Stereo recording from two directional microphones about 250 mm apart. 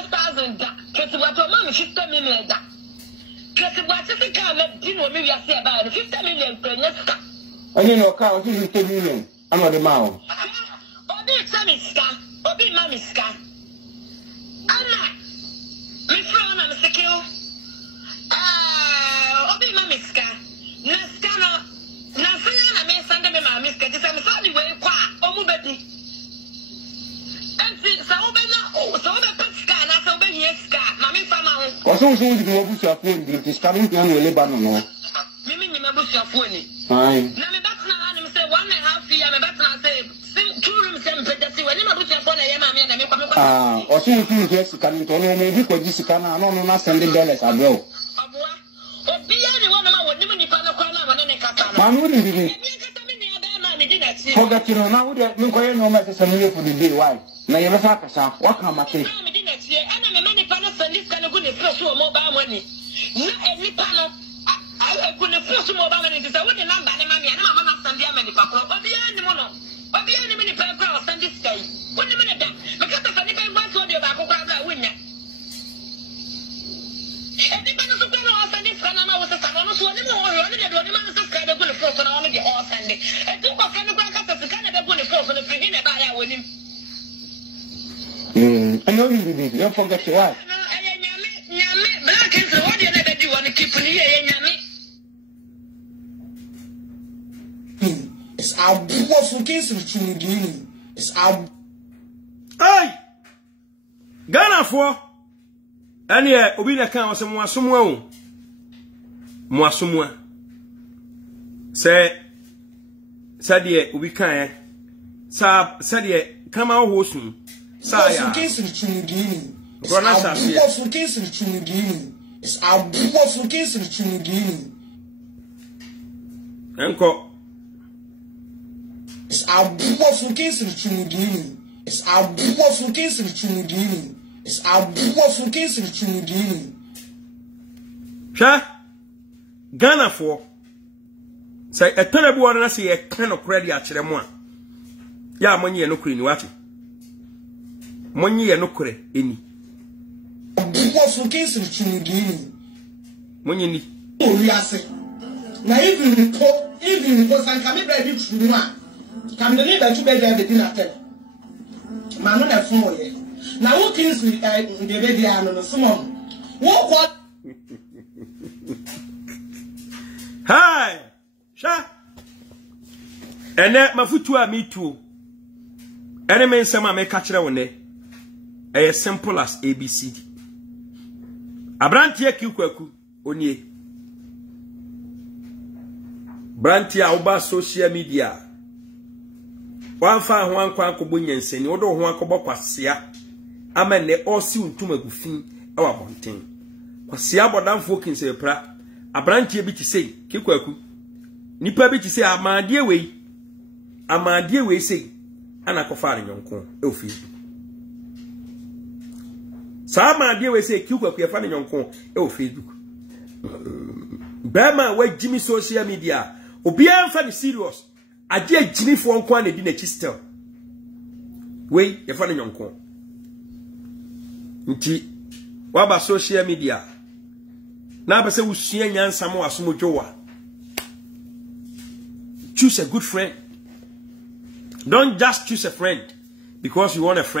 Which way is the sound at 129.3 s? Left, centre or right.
Right.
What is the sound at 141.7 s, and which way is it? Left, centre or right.
A man's voice, centre.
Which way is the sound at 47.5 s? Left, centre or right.
Right.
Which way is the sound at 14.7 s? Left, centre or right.
Right.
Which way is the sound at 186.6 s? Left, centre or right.
Centre.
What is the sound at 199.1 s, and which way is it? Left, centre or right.
A man's voice, centre.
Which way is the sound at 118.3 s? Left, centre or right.
Right.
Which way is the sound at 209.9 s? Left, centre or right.
Centre.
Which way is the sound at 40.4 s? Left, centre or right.
Right.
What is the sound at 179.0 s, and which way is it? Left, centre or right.
A man's voice, centre.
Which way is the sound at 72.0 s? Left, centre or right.
Right.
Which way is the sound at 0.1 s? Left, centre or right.
Right.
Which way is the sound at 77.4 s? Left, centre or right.
Right.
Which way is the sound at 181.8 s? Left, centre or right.
Centre.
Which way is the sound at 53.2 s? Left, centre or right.
Right.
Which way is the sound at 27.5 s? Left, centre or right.
Right.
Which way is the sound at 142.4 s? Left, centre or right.
Centre.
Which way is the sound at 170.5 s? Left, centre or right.
Centre.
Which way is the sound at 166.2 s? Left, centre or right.
Right.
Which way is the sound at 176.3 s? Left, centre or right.
Centre.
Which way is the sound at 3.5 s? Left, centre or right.
Right.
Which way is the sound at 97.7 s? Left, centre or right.
Right.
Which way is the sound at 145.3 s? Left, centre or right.
Centre.